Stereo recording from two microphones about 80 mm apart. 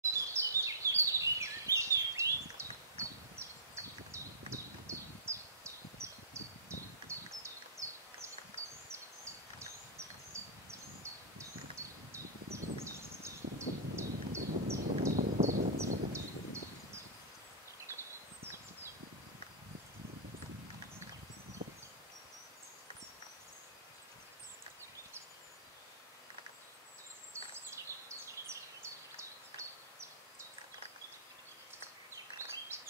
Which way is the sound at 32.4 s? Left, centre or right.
Right.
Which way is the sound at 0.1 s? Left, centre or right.
Right.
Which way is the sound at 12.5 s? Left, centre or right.
Right.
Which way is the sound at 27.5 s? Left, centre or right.
Right.